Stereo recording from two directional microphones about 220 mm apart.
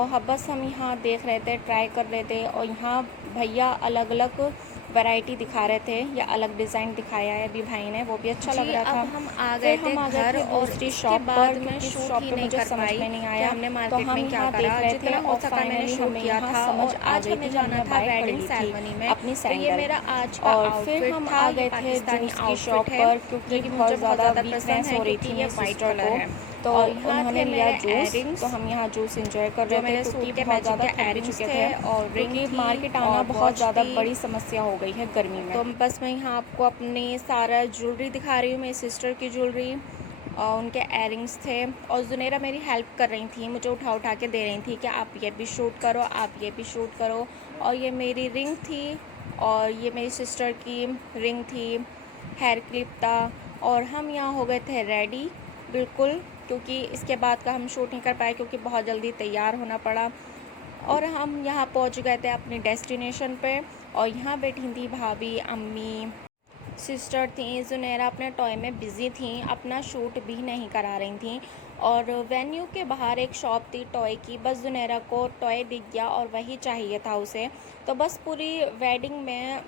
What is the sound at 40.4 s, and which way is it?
Speech, 30° left (ahead or behind).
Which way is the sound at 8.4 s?
35° left (ahead or behind).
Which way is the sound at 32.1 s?
25° left (ahead or behind).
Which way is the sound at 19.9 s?
30° left (ahead or behind).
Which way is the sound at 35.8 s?
35° left (ahead or behind).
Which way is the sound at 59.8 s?
30° left (ahead or behind).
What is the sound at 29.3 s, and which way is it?
A woman's voice, 30° left (ahead or behind).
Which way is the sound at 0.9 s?
25° left (ahead or behind).